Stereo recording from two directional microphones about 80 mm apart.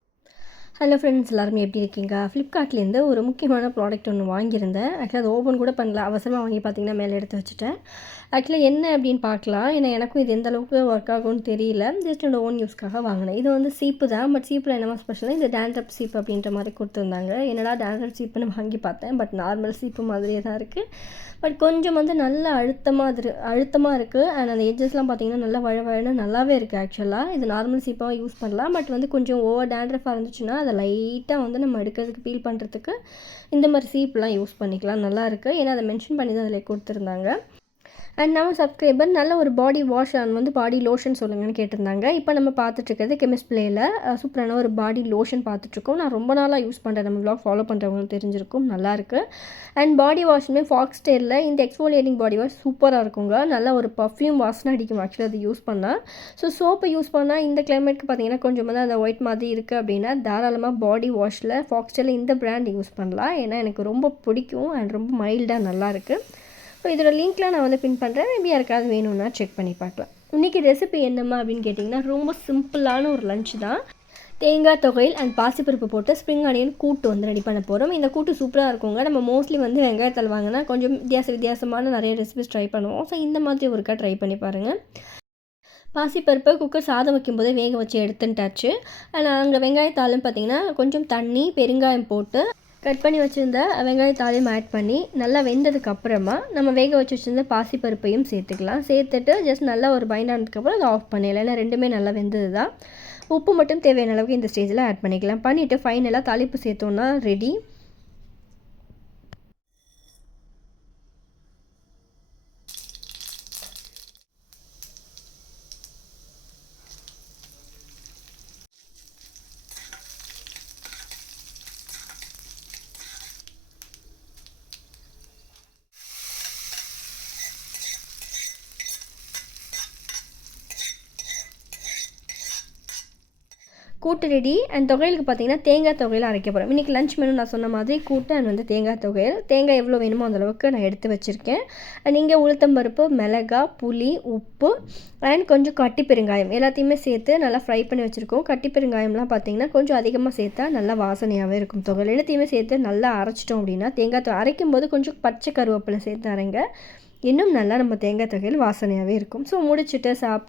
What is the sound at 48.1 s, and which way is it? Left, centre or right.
Speech, left.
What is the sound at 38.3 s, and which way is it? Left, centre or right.
Speech, left.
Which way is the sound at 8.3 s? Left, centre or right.
Left.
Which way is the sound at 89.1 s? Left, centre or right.
Left.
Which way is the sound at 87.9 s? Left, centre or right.
Left.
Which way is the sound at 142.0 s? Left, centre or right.
Left.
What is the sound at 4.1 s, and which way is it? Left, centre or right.
Speech, centre.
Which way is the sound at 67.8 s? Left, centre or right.
Centre.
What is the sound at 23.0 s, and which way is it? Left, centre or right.
Speech, left.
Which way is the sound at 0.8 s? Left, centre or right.
Left.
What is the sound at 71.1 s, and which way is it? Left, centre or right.
Speech, centre.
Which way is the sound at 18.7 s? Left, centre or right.
Left.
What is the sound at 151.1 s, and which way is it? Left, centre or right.
A woman's voice, left.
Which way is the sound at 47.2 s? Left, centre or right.
Left.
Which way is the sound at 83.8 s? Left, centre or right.
Left.